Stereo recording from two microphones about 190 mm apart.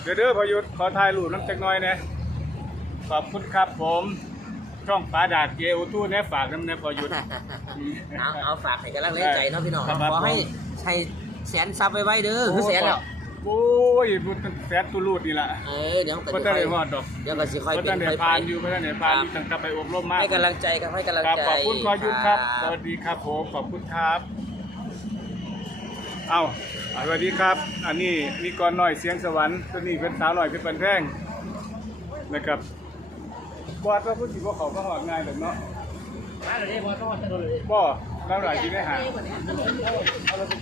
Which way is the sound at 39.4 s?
45° left (ahead or behind).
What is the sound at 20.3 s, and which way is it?
A man's voice, 20° right (ahead or behind).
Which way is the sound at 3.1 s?
5° left (ahead or behind).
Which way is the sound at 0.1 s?
Centre (ahead or behind).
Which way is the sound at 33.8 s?
15° left (ahead or behind).